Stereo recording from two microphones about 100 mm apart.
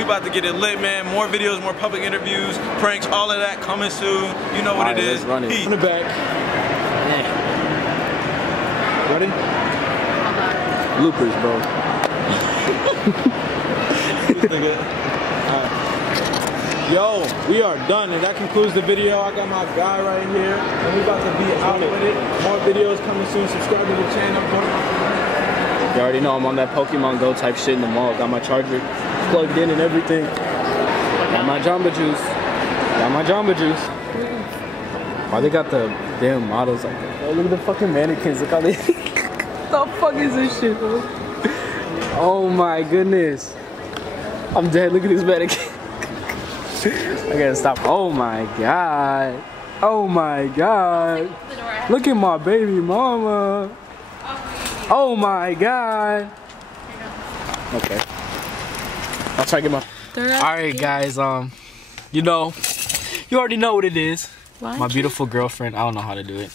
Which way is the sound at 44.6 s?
Centre (ahead or behind).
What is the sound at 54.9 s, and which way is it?
Speech, 15° left (ahead or behind).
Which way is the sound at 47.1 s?
Centre (ahead or behind).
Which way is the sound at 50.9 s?
5° left (ahead or behind).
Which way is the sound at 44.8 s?
10° right (ahead or behind).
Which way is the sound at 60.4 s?
5° left (ahead or behind).